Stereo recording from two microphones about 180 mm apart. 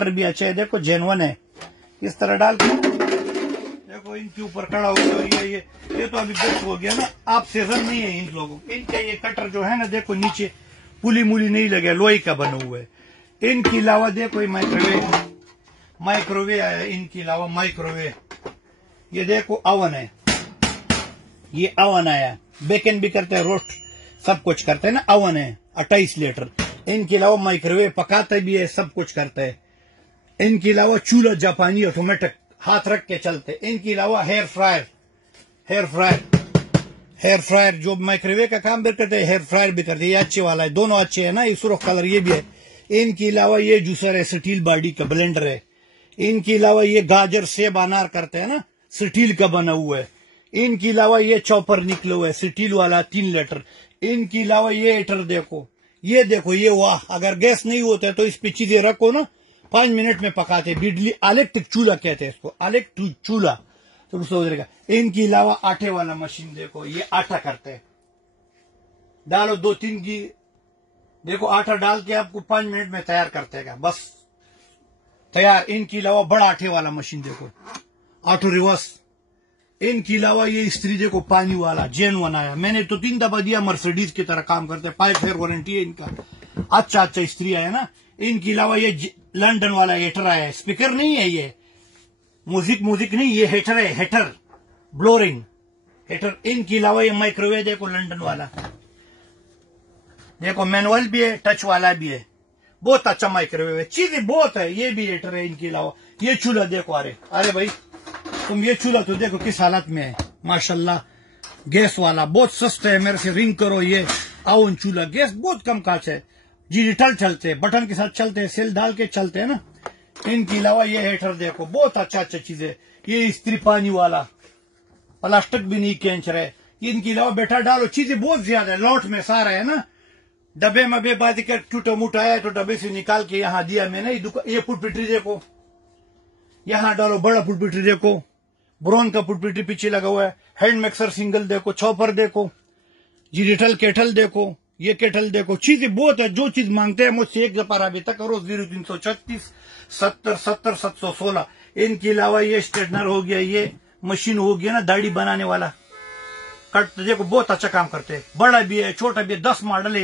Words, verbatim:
भी अच्छा है, देखो जेन्युइन है। इस तरह डाल के देखो इनके ऊपर खड़ा हो गया। ये ये ये तो अभी बेस्ट हो गया ना। आप सीजन नहीं है इन लोगों के। इनके ये कटर जो है ना देखो नीचे पुली मुली नहीं लगे, लोहे का बना हुआ है। इनके अलावा देखो माइक्रोवेव माइक्रोवेव है। इनके अलावा माइक्रोवेव ये देखो अवन है, ये अवन आया। बेकन भी करते हैं, रोस्ट सब कुछ करते हैं ना। अवन है अट्ठाईस लीटर। इनके अलावा माइक्रोवेव पकाते भी है, सब कुछ करते हैं। इनके अलावा चूल्हा जापानी ऑटोमेटिक हाथ रख के चलते। इनके अलावा hair fryer hair fryer hair fryer जो माइक्रोवेव का काम भी करते हैं, हेयर फ्रायर भी करते हैं। ये अच्छे वाला है, दोनों अच्छे है ना। ये सुर्ख कलर ये भी है। इनके अलावा ये जूसर है, स्टील बॉडी का ब्लेंडर है। इनके अलावा ये गाजर सेब अनार करते हैं ना, स्टील का बना हुआ है। इनके अलावा ये चॉपर निकला हुआ है, स्टील वाला तीन लीटर। इनके अलावा ये हीटर देखो, ये देखो ये वाह। अगर गैस नहीं होता तो इस पे चीजें रखो ना, पांच मिनट में पकाते। बिजली इलेक्ट्रिक चूल्हा कहते हैं इसको, इलेक्ट्रिक चूल्हा तो हो जाएगा। इनके अलावा आटे वाला मशीन देखो, ये आटा करते हैं। डालो दो तीन की देखो आटा डाल के आपको पांच मिनट में तैयार करते हैं, बस तैयार। इनके अलावा बड़ा आटे वाला मशीन देखो, ऑटो रिवर्स। इनके अलावा ये स्त्री देखो पानी वाला जेन्युइन आया। मैंने तो तीन दफा दिया, मर्सिडीज की तरह काम करते हैं। फाइव ईयर वारंटी है इनका। अच्छा अच्छा स्त्री आया ना। इनके अलावा ये लंदन वाला हीटर आया है। स्पीकर नहीं है, ये म्यूजिक म्यूजिक नहीं, ये हीटर है, हीटर ब्लोरिंग हीटर। इनके अलावा ये माइक्रोवेव देखो लंदन वाला, देखो मैनुअल भी है, टच वाला भी है। बहुत अच्छा माइक्रोवेव है, चीजें बहुत है। ये भी हीटर है। इनके अलावा ये चूल्हा देखो, अरे अरे भाई तुम ये चूल्हा तो देखो किस हालत में है, माशाल्लाह। गैस वाला बहुत सस्ता है, मेरे से रिंग करो। ये ओवन चूल्हा, गैस बहुत कम काच है, डिजिटल चलते हैं, बटन के साथ चलते हैं, सेल डाल के चलते हैं ना। इनके अलावा ये हीटर देखो, बहुत अच्छा अच्छा चीज है। ये स्त्री पानी वाला, प्लास्टिक भी नहीं खींच रहे। इनके अलावा बेटा डालो, चीजें बहुत ज्यादा है। लॉट में सारा है ना, डब्बे में बे बात कर टूटा मुटा है तो डब्बे से निकाल के यहाँ दिया मैंने। ये पुटपिटरी देखो, यहाँ डालो बड़ा पुटपिटरी देखो, ब्राउन का पुटपिटरी पीछे लगा हुआ है। हैंड मिक्सर सिंगल देखो, चॉपर देखो, डिजिटल केटल देखो, ये केटल देखो। चीजें बहुत है, जो चीज मांगते हैं मुझसे एक दफा अभी तक करो। जीरो तीन सौ छत्तीस सत्तर सत्तर सात सौ सोलह। इनके अलावा ये स्ट्रेटनर हो गया, ये मशीन हो गया ना दाढ़ी बनाने वाला, कट देखो बहुत अच्छा काम करते हैं। बड़ा भी है, छोटा भी है, दस मॉडल है।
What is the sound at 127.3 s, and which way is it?
Speech, 45° left (ahead or behind).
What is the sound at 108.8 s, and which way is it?
Speech, 50° left (ahead or behind).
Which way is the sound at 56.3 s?
50° right (ahead or behind).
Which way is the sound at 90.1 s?
35° left (ahead or behind).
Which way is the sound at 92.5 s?
15° left (ahead or behind).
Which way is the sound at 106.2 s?
25° left (ahead or behind).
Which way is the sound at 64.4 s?
45° right (ahead or behind).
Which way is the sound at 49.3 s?
30° right (ahead or behind).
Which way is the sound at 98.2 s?
20° left (ahead or behind).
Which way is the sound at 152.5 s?
Centre (ahead or behind).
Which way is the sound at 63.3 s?
25° right (ahead or behind).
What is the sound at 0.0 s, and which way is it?
Speech, 20° right (ahead or behind).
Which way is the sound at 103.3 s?
Centre (ahead or behind).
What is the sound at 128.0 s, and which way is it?
Speech, 60° left (ahead or behind).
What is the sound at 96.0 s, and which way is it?
A man's voice, 40° left (ahead or behind).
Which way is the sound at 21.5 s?
30° right (ahead or behind).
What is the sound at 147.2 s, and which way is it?
A man's voice, 40° right (ahead or behind).